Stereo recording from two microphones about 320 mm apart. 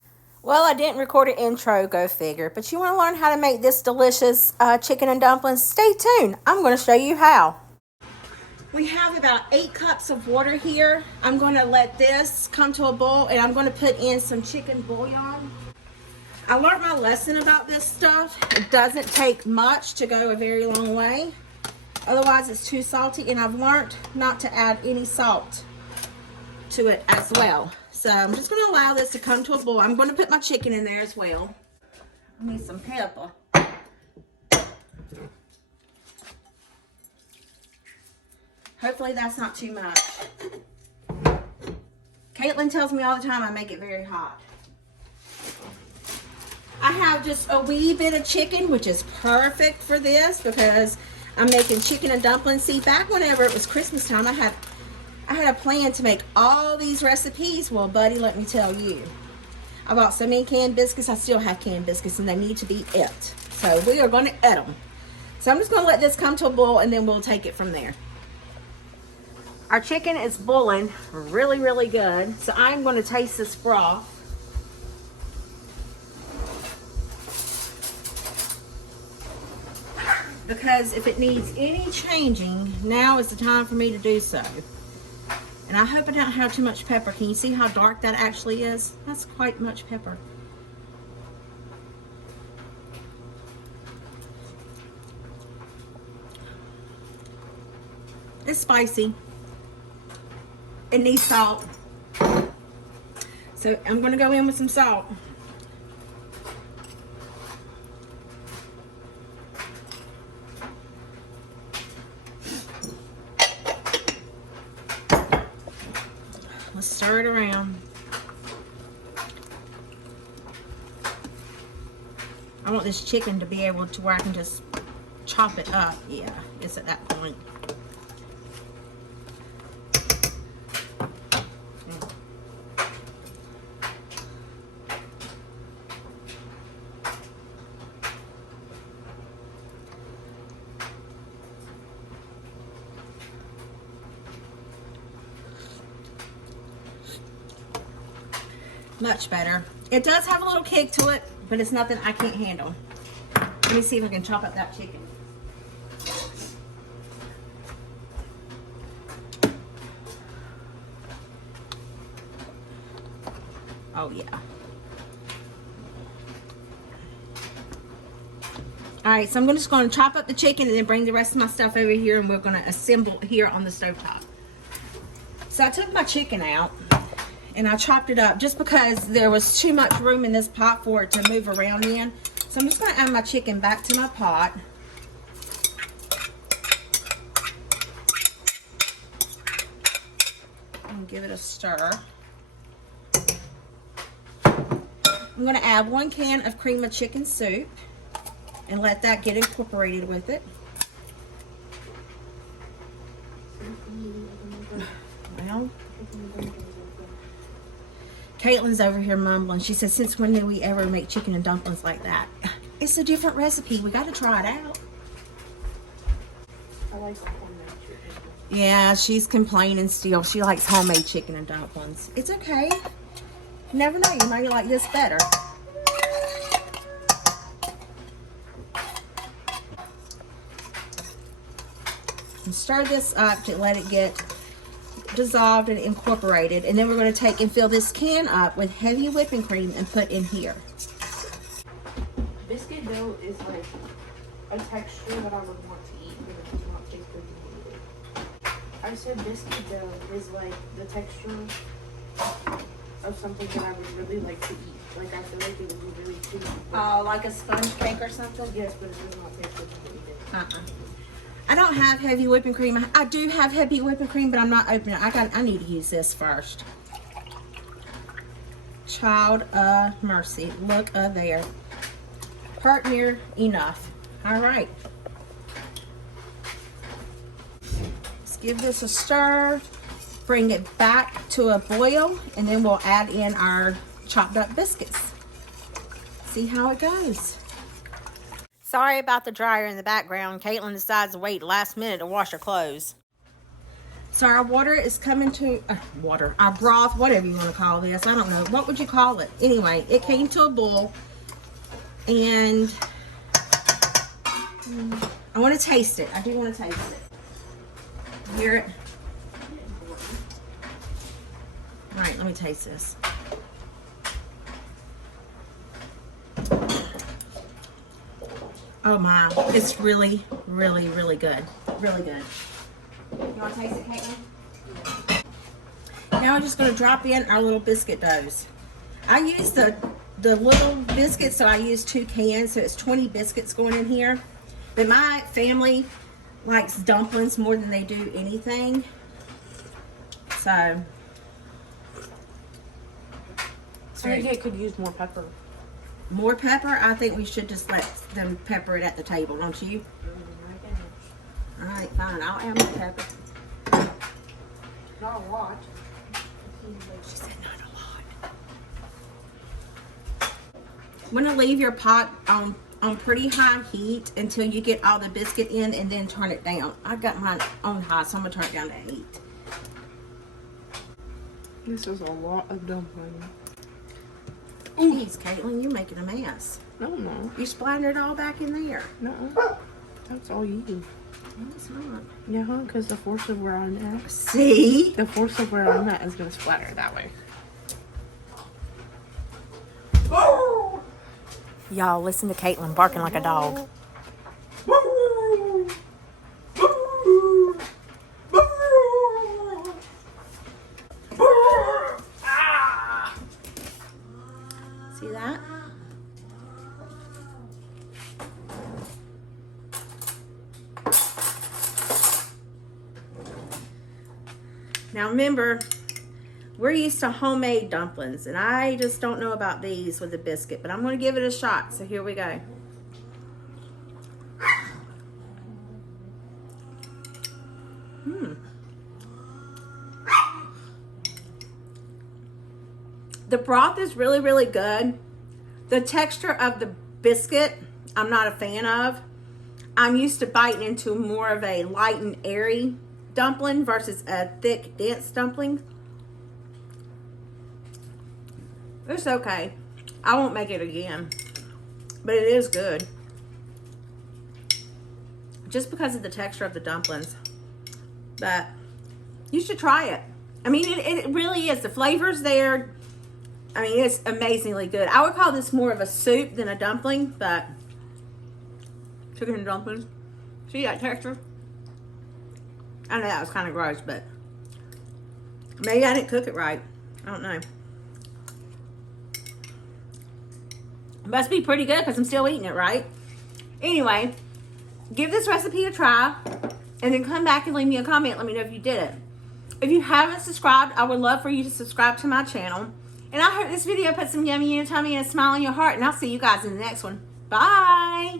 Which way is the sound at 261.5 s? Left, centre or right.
Centre.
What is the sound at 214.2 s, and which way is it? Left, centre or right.
A woman's voice, centre.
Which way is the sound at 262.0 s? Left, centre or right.
Centre.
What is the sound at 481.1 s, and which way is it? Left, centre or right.
A woman's voice, centre.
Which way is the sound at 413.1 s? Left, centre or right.
Centre.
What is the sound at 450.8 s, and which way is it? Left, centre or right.
Cutlery, centre.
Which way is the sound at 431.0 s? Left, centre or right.
Centre.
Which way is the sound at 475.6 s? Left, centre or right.
Centre.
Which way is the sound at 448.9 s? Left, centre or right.
Centre.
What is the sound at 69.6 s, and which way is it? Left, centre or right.
A woman's voice, centre.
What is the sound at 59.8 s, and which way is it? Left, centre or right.
A woman's voice, centre.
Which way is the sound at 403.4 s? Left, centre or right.
Centre.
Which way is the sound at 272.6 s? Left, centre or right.
Right.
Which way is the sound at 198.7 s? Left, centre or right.
Centre.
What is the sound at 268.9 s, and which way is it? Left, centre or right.
Speech, centre.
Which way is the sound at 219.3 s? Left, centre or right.
Right.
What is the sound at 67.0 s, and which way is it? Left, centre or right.
Speech, right.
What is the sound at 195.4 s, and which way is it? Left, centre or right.
Speech, centre.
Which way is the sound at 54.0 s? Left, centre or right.
Centre.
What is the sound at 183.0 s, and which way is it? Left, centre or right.
Speech, centre.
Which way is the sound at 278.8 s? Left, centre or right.
Centre.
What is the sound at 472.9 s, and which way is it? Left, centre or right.
A woman's voice, centre.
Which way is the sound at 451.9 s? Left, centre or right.
Centre.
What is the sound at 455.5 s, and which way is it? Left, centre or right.
A woman's voice, centre.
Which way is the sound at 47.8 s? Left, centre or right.
Centre.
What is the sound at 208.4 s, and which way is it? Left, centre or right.
Speech, centre.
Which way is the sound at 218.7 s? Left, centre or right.
Centre.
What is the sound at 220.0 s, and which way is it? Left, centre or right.
Speech, centre.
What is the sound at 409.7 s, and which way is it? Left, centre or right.
Typewriter, centre.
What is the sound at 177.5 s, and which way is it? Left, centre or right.
Speech, centre.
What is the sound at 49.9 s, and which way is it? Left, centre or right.
Speech, centre.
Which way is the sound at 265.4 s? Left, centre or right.
Right.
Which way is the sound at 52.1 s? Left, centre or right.
Centre.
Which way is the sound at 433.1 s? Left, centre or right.
Centre.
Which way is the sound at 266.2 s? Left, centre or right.
Centre.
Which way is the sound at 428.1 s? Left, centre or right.
Centre.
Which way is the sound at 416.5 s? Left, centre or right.
Centre.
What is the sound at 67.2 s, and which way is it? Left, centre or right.
Speech, centre.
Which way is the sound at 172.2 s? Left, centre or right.
Right.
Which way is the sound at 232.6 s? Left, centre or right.
Centre.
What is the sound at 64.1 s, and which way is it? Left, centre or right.
A woman's voice, centre.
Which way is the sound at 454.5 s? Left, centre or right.
Centre.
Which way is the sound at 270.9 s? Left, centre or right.
Centre.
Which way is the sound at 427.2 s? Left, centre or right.
Centre.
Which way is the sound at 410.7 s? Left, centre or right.
Centre.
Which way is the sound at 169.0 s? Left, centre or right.
Centre.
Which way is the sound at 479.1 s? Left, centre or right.
Centre.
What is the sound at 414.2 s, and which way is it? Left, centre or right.
Cutlery, centre.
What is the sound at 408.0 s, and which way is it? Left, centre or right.
Music, centre.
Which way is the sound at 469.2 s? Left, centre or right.
Centre.